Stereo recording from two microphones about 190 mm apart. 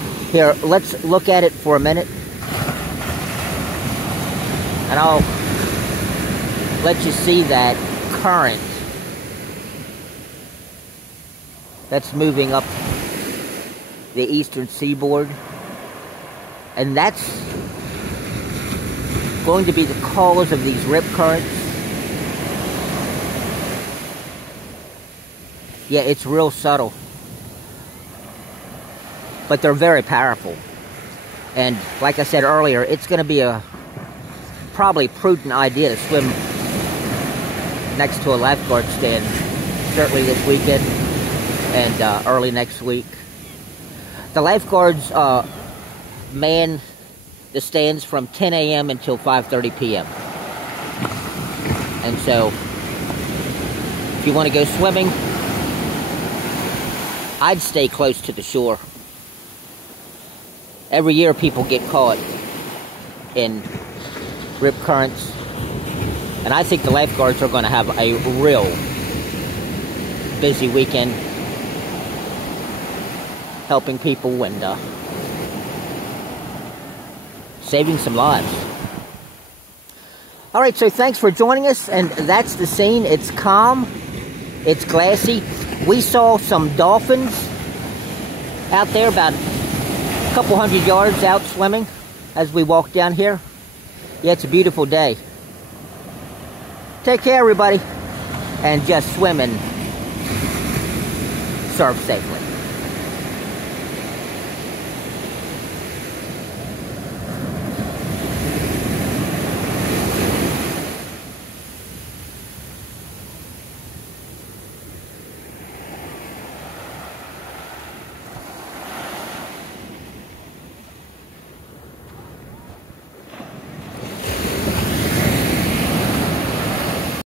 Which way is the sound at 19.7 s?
20° right (ahead or behind).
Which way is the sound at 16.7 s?
15° right (ahead or behind).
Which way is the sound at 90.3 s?
25° right (ahead or behind).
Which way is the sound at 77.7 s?
25° right (ahead or behind).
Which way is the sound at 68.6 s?
50° left (ahead or behind).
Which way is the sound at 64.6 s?
25° right (ahead or behind).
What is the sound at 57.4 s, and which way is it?
Speech, 25° right (ahead or behind).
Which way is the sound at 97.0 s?
15° right (ahead or behind).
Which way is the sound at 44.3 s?
20° right (ahead or behind).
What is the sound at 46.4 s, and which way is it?
Speech, 25° right (ahead or behind).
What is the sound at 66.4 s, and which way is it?
Speech, 25° right (ahead or behind).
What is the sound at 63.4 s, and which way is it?
Speech, 25° right (ahead or behind).